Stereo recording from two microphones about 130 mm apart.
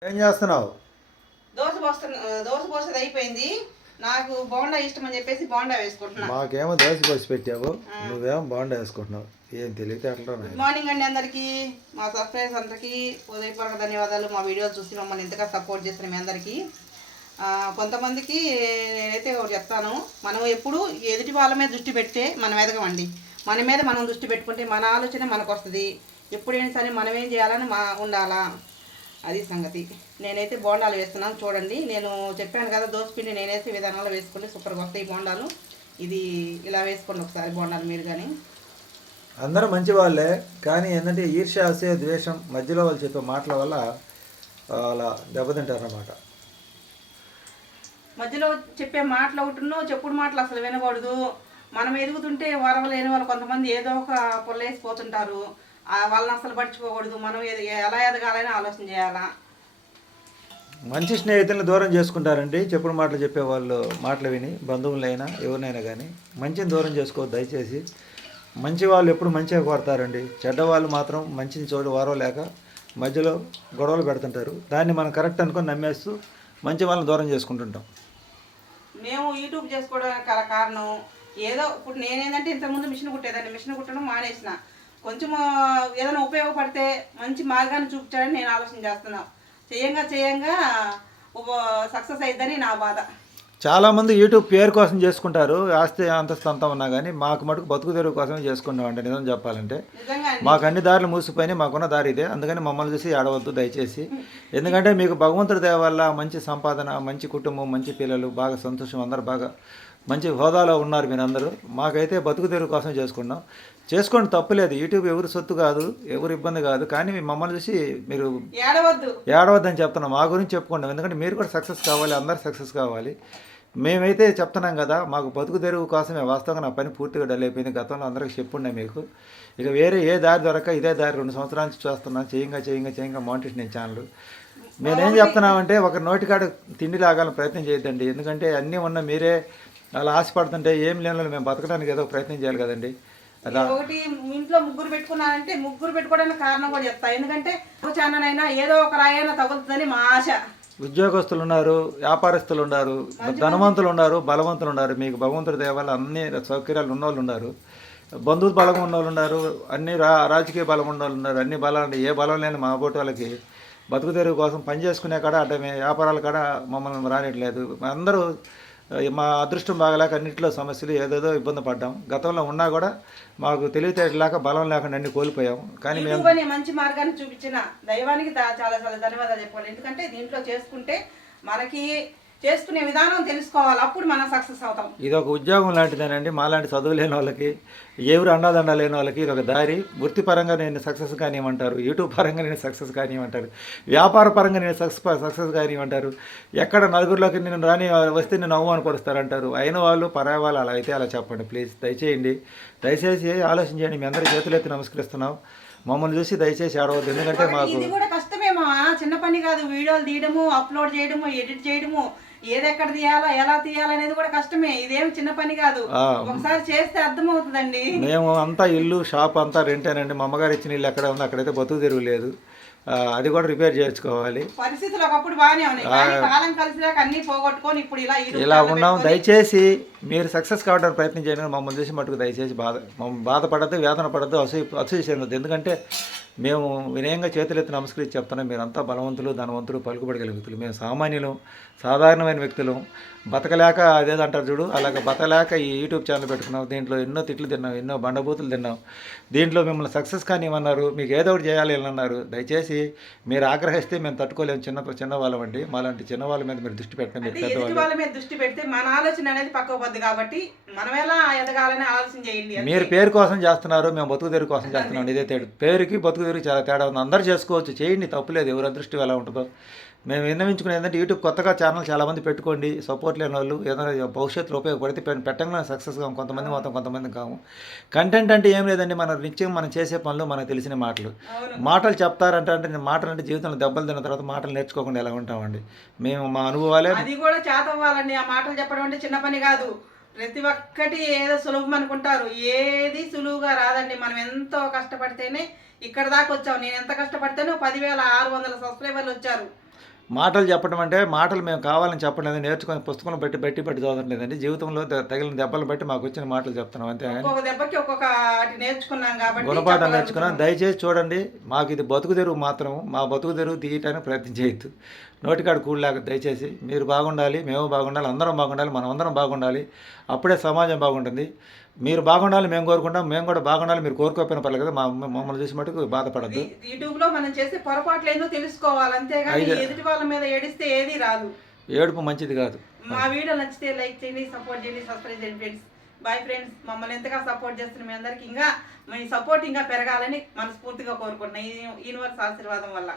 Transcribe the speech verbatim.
ఏం చేస్తున్నావు? దోశ పోస్తున్నా. దోశ పోసేది అయిపోయింది. నాకు బోండా ఇష్టం అని చెప్పేసి బోండా వేసుకుంటున్నా. మాకేమో దోశ పోసి పెట్టావు, నువ్వేమో బోండా వేసుకుంటున్నావు. ఏం తెలియదు అట్లా. గుడ్ మార్నింగ్ అండి అందరికీ, మా సబ్స్క్రైబర్స్ అందరికీ ఉదయపూర్వక ధన్యవాదాలు. మా వీడియోస్ చూసి మమ్మల్ని ఎంతగా సపోర్ట్ చేసిన మీ అందరికీ. కొంతమందికి నేనైతే ఒకటి చెప్తాను, మనం ఎప్పుడు ఎదుటి వాళ్ళ మీద దృష్టి పెడితే మనం ఎదగమండి. మన మీద మనం దృష్టి పెట్టుకుంటే మన ఆలోచన మనకు వస్తుంది. ఎప్పుడైనా సరే మనం ఏం చేయాలని మా ఉండాలా, అది సంగతి. నేనైతే బోండాలు వేస్తున్నాను చూడండి. నేను చెప్పాను కదా దోశ పిండి నేనేసే విధానంలో వేసుకుంటే సూపర్గా వస్తాయి బోండాలు. ఇది ఇలా వేసుకోండి ఒకసారి బోండాలు మీరు. కానీ అందరూ మంచి వాళ్ళే, కానీ ఏంటంటే ఈర్ష్య, అసూయ, ద్వేషం మధ్యలో వాళ్ళు చెప్పే మాటల వల్ల అలా దెబ్బతింటారన్నమాట. మధ్యలో చెప్పే మాటలు ఒకటినో చెప్పుడు మాటలు అసలు వినకూడదు. మనం ఎదుగుతుంటే వరవలేని వాళ్ళు కొంతమంది ఏదో ఒక పొల్లేసిపోతుంటారు. వాళ్ళని అసలు పట్టించుకోకూడదు. మనం ఎలా ఎదగాలని ఆలోచన చేయాలా. మంచి స్నేహితులను దూరం చేసుకుంటారండి చెప్పుడు మాటలు చెప్పే వాళ్ళు మాటలు విని, బంధువులైనా ఎవరినైనా కానీ. మంచిని దూరం చేసుకోవద్దు దయచేసి. మంచి వాళ్ళు ఎప్పుడు మంచిగా కోరతారండి, చెడ్డవాళ్ళు మాత్రం మంచిని చోటు వారవలేక మధ్యలో గొడవలు పెడుతుంటారు. దాన్ని మనం కరెక్ట్ అనుకొని నమ్మేస్తూ మంచి వాళ్ళని దూరం చేసుకుంటుంటాం. మేము యూట్యూబ్ చేసుకోవడానికి కారణం ఏదో ఇప్పుడు నేనేంటంటే ఇంతకుముందు మిషన్ కుట్టేదాన్ని, మిషన్ కుట్టడం మానేసిన. కొంచెం ఏదైనా ఉపయోగపడితే మంచి మార్గాన్ని చూపించాలని నేను ఆలోచన చేస్తున్నాను. చేయంగా చేయంగా సక్సెస్ అయిద్దని నా బాధ. చాలామంది యూట్యూబ్ పేరు కోసం చేసుకుంటారు, ఆస్తి అంతస్తు అంతా ఉన్నా కానీ. మాకు మటుకు బతుకు తెరువు కోసమే చేసుకున్నామంటే నిజం చెప్పాలంటే. మాకు అన్ని దారులు మూసిపోయినాయి, మాకున్న దారి ఇదే. అందుకని మమ్మల్ని చూసి ఆడవద్దు దయచేసి. ఎందుకంటే మీకు భగవంతుడి దయ వల్ల మంచి సంపాదన, మంచి కుటుంబం, మంచి పిల్లలు, బాగా సంతోషం, అందరు బాగా మంచి హోదాలో ఉన్నారు మీరు అందరూ. మాకైతే బతుకు తెరువు కోసం చేసుకున్నాం. చేసుకోండి, తప్పులేదు. యూట్యూబ్ ఎవరి సొత్తు కాదు, ఎవరు ఇబ్బంది కాదు. కానీ మమ్మల్ని చూసి మీరు ఏడవద్దు అని చెప్తున్నాం. మా గురించి చెప్పుకుంటాం, ఎందుకంటే మీరు కూడా సక్సెస్ కావాలి, అందరు సక్సెస్ కావాలి. మేమైతే చెప్తున్నాం కదా, మాకు బతుకు తెరువు కోసమే. వాస్తవంగా నా పని పూర్తిగా డల్ అయిపోయింది. గతంలో అందరికీ చెప్పుండే మీకు. ఇక వేరే ఏ దారి దొరక ఇదే దారి రెండు సంవత్సరాల నుంచి చేస్తున్నాను. చేయంగా చేయంగా చేయంగా మోనిటైజేషన్ నేను ఛానల్. నేనేం చెప్తున్నామంటే ఒక నోటికాడ తిండి లాగాలని ప్రయత్నం చేయొద్దండి. ఎందుకంటే అన్నీ ఉన్న మీరే అలా ఆశపడుతుంటే ఏం లేని మేము బతకడానికి ఏదో ప్రయత్నం చేయాలి కదండి. ఒకటి ఇంట్లో ముగ్గురు పెట్టుకున్నానంటే ముగ్గురు పెట్టుకోవడానికి కారణం కూడా చెప్తా. ఎందుకంటే ఛానల్ అయినా ఏదో ఒక రాయైనా తగులుతుందని మా ఆశ. ఉద్యోగస్తులు ఉన్నారు, వ్యాపారస్తులు ఉన్నారు, ధనవంతులు ఉన్నారు, బలవంతులు ఉన్నారు. మీకు భగవంతుడి దయ వల్ల అన్ని సౌకర్యాలు ఉన్నోళ్ళు ఉన్నారు. బంధువులు బలం ఉన్నోళ్ళు ఉన్నారు, అన్ని రా రాజకీయ బలం ఉన్నోళ్ళు ఉన్నారు. అన్ని బలాలు, ఏ బలం లేని మా బోటి వాళ్ళకి బతుకు తెరువు కోసం పని చేసుకునే కాడ అడ్డమే, వ్యాపారాల కాడ మమ్మల్ని రానిట్లేదు. అందరూ మా అదృష్టం బాగలేక అన్నింటిలో సమస్యలు ఏదేదో ఇబ్బంది పడ్డాం. గతంలో ఉన్నా కూడా మాకు తెలివితేటలేక బలం లేకుండా అన్ని కోల్పోయాం. కానీ మేము మంచి మార్గాన్ని చూపించిన దైవానికి చాలా చాలా ధన్యవాదాలు చెప్పాలి. ఎందుకంటే దీంట్లో చేసుకుంటే మనకి చేసుకునే విధానం తెలుసుకోవాలి, అప్పుడు మనం సక్సెస్ అవుతాం. ఇది ఒక ఉద్యోగం లాంటిదేనండి. మాలాంటి చదువు లేని వాళ్ళకి, ఎవరు అండాదండ లేని వాళ్ళకి ఇది ఒక దారి. వృత్తిపరంగా నేను సక్సెస్ కానివ్వమంటారు, యూట్యూబ్ పరంగా నేను సక్సెస్ కానివ్వమంటారు, వ్యాపార పరంగా నేను సక్సెస్ సక్సెస్ కానివ్వమంటారు. ఎక్కడ నలుగురిలోకి నేను రాని వస్తే నేను నవ్వు అనుకొస్తారంటారు. అయిన వాళ్ళు పరాయి వాళ్ళు అలా అయితే అలా చెప్పండి ప్లీజ్. దయచేయండి, దయచేసి ఆలోచన చేయండి. మీ అందరి చేతులు ఎత్తి నమస్కరిస్తున్నాం. మమ్మల్ని చూసి దయచేసి ఆడవద్దు, ఎందుకంటే మాకు ఇది కూడా కష్టమే మా, చిన్న పని కాదు. వీడియోలు తీయడము, అప్లోడ్ చేయడము, ఎడిట్ చేయడము, ఏది ఎక్కడ తీయాలా ఎలా తీయాలనేది కూడా కష్టమే. ఇదేం చిన్న పని కాదు, ఒకసారి చేస్తే అర్థమవుతుందండి. మేము అంతా ఇల్లు షాప్ అంతా రెంటేనండి. మా అమ్మగారు ఇచ్చిన ఇల్లు ఎక్కడ ఉంది, అక్కడైతే బతుకు తెరువు లేదు. అది కూడా రిపేర్ చేసుకోవాలి. పరిస్థితులు ఒకప్పుడు బాగానే ఉన్నాయి, కాలం కలిసినాక అన్ని పోగొట్టుకొని ఇప్పుడు ఇలా ఇలా ఉన్నాం. దయచేసి మీరు సక్సెస్ కావడానికి ప్రయత్నం చేయండి. మమ్మల్ని చూసి మటుకు దయచేసి బాధ మమ్మల్ని బాధపడద్దు, వేదన పడద్దు, అసూయ అసూయ చెందద్దు. ఎందుకంటే మేము వినయంగా చేతులెత్తి నమస్కరించి చెప్తున్నాం. మీరంతా బలవంతులు, ధనవంతులు, పలుకుబడగల వ్యక్తులు. మేము సామాన్యులు, సాధారణమైన వ్యక్తులు. బతకలేక అదేదో అంటారు చూడు, అలాగే బతకలేక ఈ యూట్యూబ్ ఛానల్ పెట్టుకున్నాం. దీంట్లో ఎన్నో తిట్లు తిన్నాం, ఎన్నో బండబూతులు తిన్నాం. దీంట్లో మిమ్మల్ని సక్సెస్ కానివ్వన్నారు, మీకు ఏదో ఒకటి చేయాలి అన్నారు. దయచేసి మీరు ఆగ్రహిస్తే మేము తట్టుకోలేము. చిన్న చిన్నవాళ్ళం అండి. మాలాంటి చిన్నవాళ్ళ మీద మీరు దృష్టి పెట్టండి. మీరు పెద్దవాళ్ళ మీద దృష్టి పెడితే మన ఆలోచన అనేది పక్కకు పోద్ది. కాబట్టి మనం ఎలా ఎదగాలని ఆలోచన చేయండి. మీరు పేరు కోసం చేస్తున్నారు, మేము బతుకు తెరుగు కోసం చేస్తున్నాం. ఇదే తేడు. పేరుకి బతుకు తెరుగు చాలా తేడా ఉంది. అందరూ చేసుకోవచ్చు, చేయండి, తప్పులేదు. ఎవరి అదృష్టం ఎలా ఉంటుందో. మేము విన్నవించుకునేది ఏంటంటే యూట్యూబ్ కొత్తగా ఛానల్ చాలామంది పెట్టుకోండి. సపోర్ట్ లేని వాళ్ళు ఏదైనా భవిష్యత్తులో ఉపయోగపడితే పెట్టంగానే సక్సెస్ కాము. కొంతమంది మాత్రం కొంతమంది కాము. కంటెంట్ అంటే ఏం లేదండి, మన నిత్యం మనం చేసే పనులు మనకు తెలిసిన మాటలు మాటలు చెప్తారంటే అంటే నేను మాటలు అంటే జీవితంలో దెబ్బలు తిన్న తర్వాత మాటలు నేర్చుకోకుండా ఎలా ఉంటామండి. మేము మా అనుభవాలే అది కూడా చేతవ్వాలండి. ఆ మాటలు చెప్పడం అంటే చిన్న పని కాదు. ప్రతి ఒక్కటి ఏదో సులభం అనుకుంటారు, ఏది సులువుగా రాదండి. మనం ఎంతో కష్టపడితేనే ఇక్కడ దాకా వచ్చాము. నేను ఎంత కష్టపడితేనో పదివేల ఆరు వందల సబ్స్క్రైబర్లు వచ్చారు. మాటలు చెప్పడం అంటే మాటలు మేము కావాలని చెప్పడం లేదు, నేర్చుకొని పుస్తకం పెట్టి పెట్టి పెట్టి చదవడం లేదండి. జీవితంలో తగిలిన దెబ్బలు బట్టి మాకు వచ్చిన మాటలు చెప్తున్నాం అంతే. గుణపాఠం నేర్చుకున్నాం. దయచేసి చూడండి, మాకు ఇది బతుకు తెరువు మాత్రం. మా బతుకు తెరువు తీయటానికి ప్రయత్నం చేయొద్దు. నోటికాడు కూడలేక దయచేసి మీరు బాగుండాలి, మేము బాగుండాలి, అందరం బాగుండాలి, మనం అందరం బాగుండాలి. అప్పుడే సమాజం బాగుంటుంది. మీరు బాగుండాలి మేము కోరుకుంటాం, మేము కూడా బాగుండాలి మీరు కోరుకోకపోయిన పర్లేదు కదా. మా మమ్మల్ని చూసి మటుకు బాధపడద్దు. యూట్యూబ్ లో మనం చేసే పొరపాట్లు ఏందో తెలుసుకోవాలి అంతేగాని ఎదుటి వాళ్ళ మీద ఏడిస్తే ఏది రాదు. ఏడుపు మంచిది కాదు. మా వీడియో నచ్చితే లైక్ చేయండి, సపోర్ట్ చేయండి, సబ్స్క్రైబ్ చేయండి ఫ్రెండ్స్. Bye friends. మమ్మల్ని ఎంతగా సపోర్ట్ చేస్తున్న మీ అందరికి ఇంకా మీ సపోర్ట్ ఇంకా పెరగాలని మనస్ఫూర్తిగా కోరుకుంటున్నాం ఈ యూనివర్స్ ఆశీర్వాదం వల్ల.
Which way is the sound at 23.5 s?
35° right (ahead or behind).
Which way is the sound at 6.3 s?
25° left (ahead or behind).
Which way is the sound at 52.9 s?
10° left (ahead or behind).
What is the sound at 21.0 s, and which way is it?
Speech, 50° right (ahead or behind).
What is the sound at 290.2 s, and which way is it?
A woman's voice, 5° left (ahead or behind).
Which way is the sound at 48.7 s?
10° left (ahead or behind).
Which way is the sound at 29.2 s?
55° right (ahead or behind).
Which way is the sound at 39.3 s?
20° right (ahead or behind).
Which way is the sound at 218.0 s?
10° left (ahead or behind).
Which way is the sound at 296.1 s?
10° left (ahead or behind).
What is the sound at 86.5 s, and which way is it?
Speech, 10° right (ahead or behind).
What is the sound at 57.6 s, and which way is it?
Speech, 5° left (ahead or behind).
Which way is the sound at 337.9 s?
15° left (ahead or behind).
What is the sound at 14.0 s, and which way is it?
Speech, 35° right (ahead or behind).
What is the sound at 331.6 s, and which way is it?
A man's voice, centre (ahead or behind).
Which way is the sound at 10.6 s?
25° right (ahead or behind).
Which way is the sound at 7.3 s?
10° left (ahead or behind).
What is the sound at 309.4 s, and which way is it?
Speech, 5° left (ahead or behind).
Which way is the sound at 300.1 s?
Centre (ahead or behind).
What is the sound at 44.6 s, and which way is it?
Speech, 20° right (ahead or behind).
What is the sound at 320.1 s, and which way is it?
A man's voice, centre (ahead or behind).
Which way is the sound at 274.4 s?
Centre (ahead or behind).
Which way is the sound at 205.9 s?
10° left (ahead or behind).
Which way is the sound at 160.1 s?
10° left (ahead or behind).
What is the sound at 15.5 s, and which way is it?
Speech, 40° right (ahead or behind).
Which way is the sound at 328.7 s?
5° left (ahead or behind).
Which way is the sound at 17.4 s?
35° right (ahead or behind).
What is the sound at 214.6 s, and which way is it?
A woman's voice, 10° right (ahead or behind).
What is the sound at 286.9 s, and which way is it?
A woman's voice, 10° left (ahead or behind).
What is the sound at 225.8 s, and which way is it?
Speech, centre (ahead or behind).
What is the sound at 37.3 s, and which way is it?
Speech, 60° right (ahead or behind).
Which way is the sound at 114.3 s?
5° left (ahead or behind).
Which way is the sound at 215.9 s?
5° left (ahead or behind).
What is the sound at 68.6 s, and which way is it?
A man's voice, centre (ahead or behind).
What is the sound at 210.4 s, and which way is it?
A woman's voice, 5° right (ahead or behind).